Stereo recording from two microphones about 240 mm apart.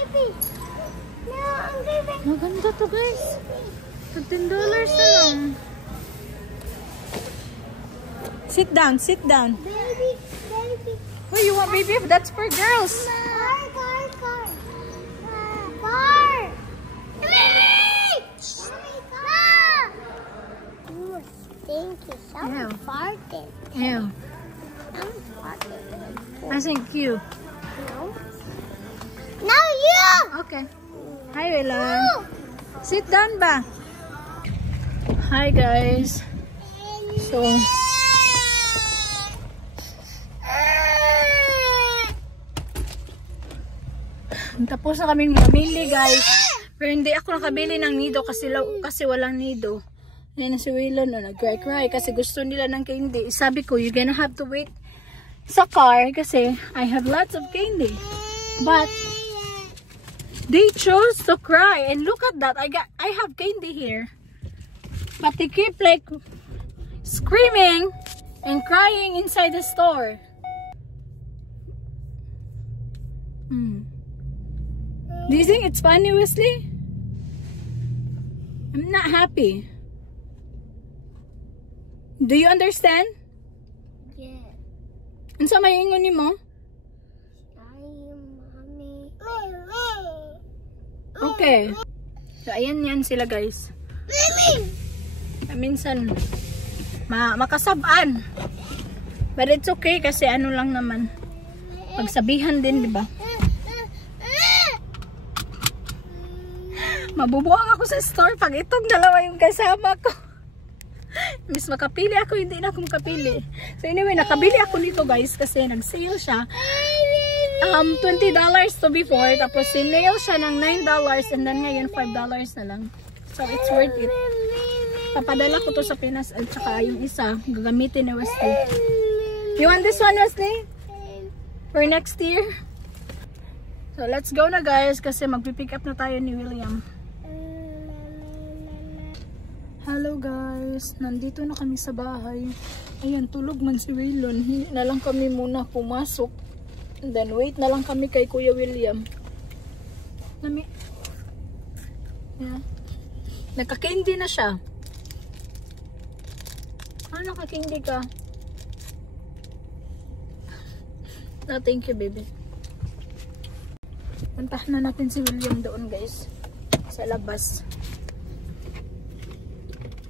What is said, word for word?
Maganda to guys. fifteen dollars na lang. Sit down, sit down. Baby, baby. Oh, you want baby? That's for girls. Car, car, car. Car. Baby! Car. Ooh, stinky. Someone farted. Ew. Someone farted. I think you. No. No, you! Okay. Hi, Willa. No. Sit down ba? Hi, guys. So, tapos na kaming mamili, guys. Pero hindi ako nakabili ng nido kasi, kasi walang nido. Yan na si Willa na nag-cry-cry kasi gusto nila ng candy. Sabi ko, you're gonna have to wait sa car kasi I have lots of candy. But they chose to cry, and look at that. I got, I have candy here, but they keep like screaming and crying inside the store. Hmm. Do you think it's funny, Wesley? I'm not happy. Do you understand? Yeah. And sa may ingon ni mo? Okay. So, ayan yan sila, guys. Minsan, ma makasabaan. But it's okay kasi ano lang naman. Pagsabihan din, di ba? Mabubuang ako sa store pag itong dalawa yung kasama ko. Miss makapili ako, hindi na ako makapili. So anyway, nakabili ako nito, guys, kasi nag-sale siya. Um, twenty dollars to before, tapos sinail siya ng nine dollars, and then ngayon five dollars na lang. So, it's worth it. Papadala ko to sa Pinas, at saka yung isa, gagamitin ni Wesley. You want this one, Wesley? For next year? So, let's go na, guys, kasi magpipick up na tayo ni William. Hello, guys. Nandito na kami sa bahay. Ayan, tulog man si William. Hindi na lang kami muna pumasok. And then wait na lang kami kay Kuya William. Nami. Yeah. Nagka-candy na siya. Ah, naka-candy ka? No, thank you, baby. Puntahan na natin si William doon, guys. Sa labas.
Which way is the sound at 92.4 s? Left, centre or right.
Centre.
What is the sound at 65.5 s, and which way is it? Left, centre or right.
A woman's voice, centre.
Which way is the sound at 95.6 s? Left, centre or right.
Centre.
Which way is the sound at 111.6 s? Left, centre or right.
Centre.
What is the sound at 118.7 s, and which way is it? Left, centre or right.
A woman's voice, centre.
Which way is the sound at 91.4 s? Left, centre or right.
Left.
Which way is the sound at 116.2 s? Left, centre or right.
Left.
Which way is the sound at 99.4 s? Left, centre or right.
Centre.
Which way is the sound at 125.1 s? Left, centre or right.
Centre.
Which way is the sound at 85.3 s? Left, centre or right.
Left.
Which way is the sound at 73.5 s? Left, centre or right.
Left.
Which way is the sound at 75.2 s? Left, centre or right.
Left.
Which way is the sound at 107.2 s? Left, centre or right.
Centre.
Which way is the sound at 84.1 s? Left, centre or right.
Right.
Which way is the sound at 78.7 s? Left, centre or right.
Left.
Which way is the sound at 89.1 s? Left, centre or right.
Centre.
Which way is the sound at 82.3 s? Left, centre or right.
Left.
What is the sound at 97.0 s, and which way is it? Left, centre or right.
Speech, centre.